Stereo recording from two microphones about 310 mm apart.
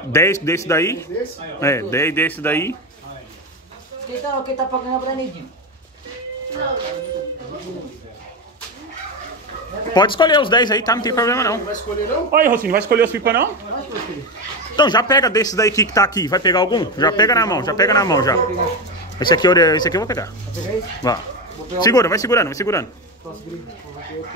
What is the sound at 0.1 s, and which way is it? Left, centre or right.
Speech, centre.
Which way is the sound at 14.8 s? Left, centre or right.
Centre.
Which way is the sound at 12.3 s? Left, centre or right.
Right.